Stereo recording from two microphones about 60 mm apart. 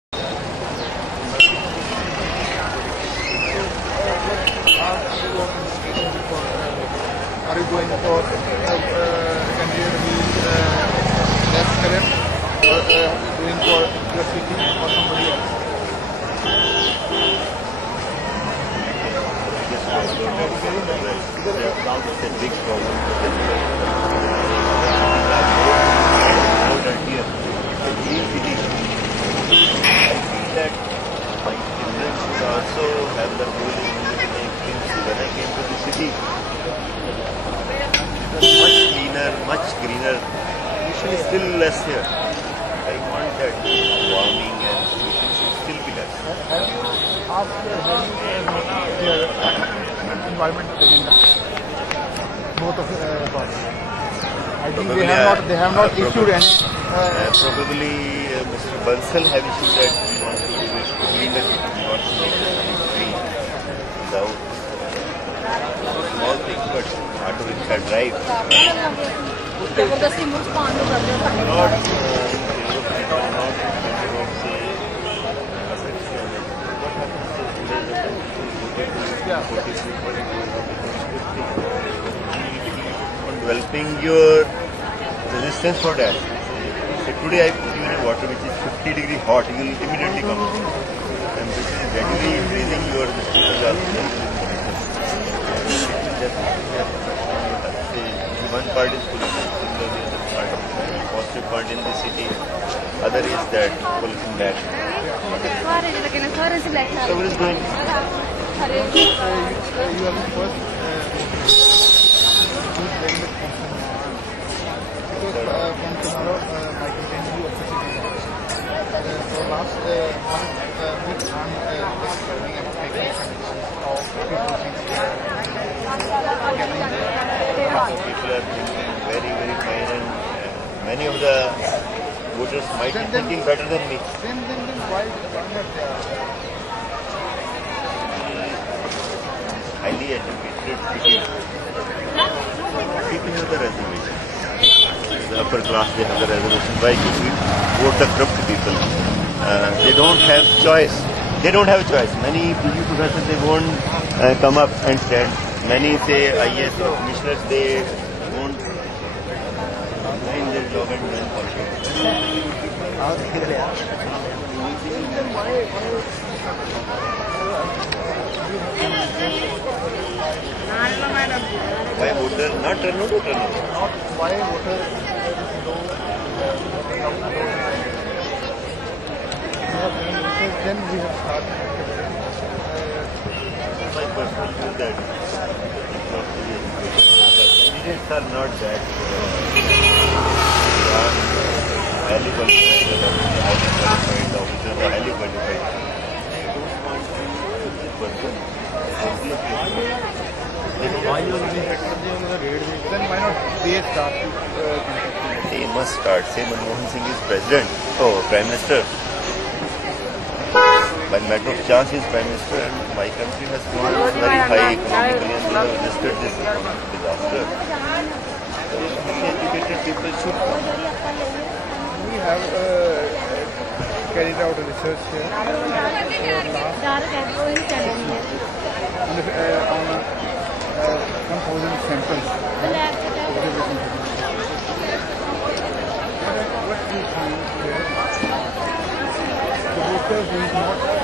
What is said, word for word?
Arrivando por Gandier left correct or doing for graffiti or somebody else. Now it's a big problem. Here, the green finish. That my children should also have the goal in when I came to the city. Much cleaner, much greener. Usually still less here. I want that warming and solution should still be less. Have you asked your environmental agenda? Both of uh, bodies. I think probably they have not they have not uh, issued any. Uh, uh, probably uh, Mister Bansal have issued that he wants to do it greener. He wants to make it green. Without small things, but auto rickshaw drive. जबरदस्ती मुझ पान कर रहे हैं. Not not not say what happens is on developing your resistance for that. So today I put you in a water which is fifty degree hot, you will immediately come. And this is gradually increasing your resistance. One part is pollution, similarly the other part, positive part in the city, other is that pollution back. So what is going? Uh, you are the first who's very much concerned. Because uh, from tomorrow uh, I can send you a certificate. For last uh, month, uh, which I'm doing a making of people people are thinking very, very fine, and many of the voters might then, be thinking then, better than me. Then, then, then why not they are highly educated city? People have the reservation. The upper class, they have the reservation. Why should we vote the corrupt people? Uh, they don't have choice. They don't have a choice. Many P G professors, they won't uh, come up and stand. Many say I A S or commissioners, they won't find their job and learn politics. Why voter? Not turn out or turn out? Not why voter is low. Then we have started. My personal view that candidates are not that uh, highly qualified, highly qualified officers are highly qualified. I don't want to person. Then why not they start? Uh, they must start. Say Manmohan Singh is president, oh Prime Minister. By matter of chance, he is Prime Minister, and my country has grown very high economically, and we have resisted this economic disaster. So, educated people should come. We have uh, carried out a research here uh, last, uh, on uh, one thousand samples. What, what we find here, the voters who is not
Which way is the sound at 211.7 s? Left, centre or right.
Centre.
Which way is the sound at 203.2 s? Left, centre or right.
Right.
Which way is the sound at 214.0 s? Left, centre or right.
Centre.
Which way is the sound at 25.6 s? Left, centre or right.
Left.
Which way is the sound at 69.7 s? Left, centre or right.
Centre.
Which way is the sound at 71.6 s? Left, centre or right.
Right.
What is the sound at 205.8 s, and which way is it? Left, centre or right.
Speech, centre.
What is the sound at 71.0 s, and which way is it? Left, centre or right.
Speech, right.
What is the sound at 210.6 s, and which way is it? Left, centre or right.
Toot, left.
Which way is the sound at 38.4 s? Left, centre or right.
Centre.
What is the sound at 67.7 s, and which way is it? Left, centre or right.
Speech, centre.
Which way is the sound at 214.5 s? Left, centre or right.
Centre.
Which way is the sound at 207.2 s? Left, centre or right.
Centre.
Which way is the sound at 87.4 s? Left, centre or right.
Centre.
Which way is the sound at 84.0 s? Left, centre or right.
Centre.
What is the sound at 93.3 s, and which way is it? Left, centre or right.
Speech, right.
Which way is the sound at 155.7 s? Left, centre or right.
Left.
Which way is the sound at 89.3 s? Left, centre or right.
Centre.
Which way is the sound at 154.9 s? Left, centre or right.
Left.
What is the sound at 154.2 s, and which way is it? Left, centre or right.
Speech, centre.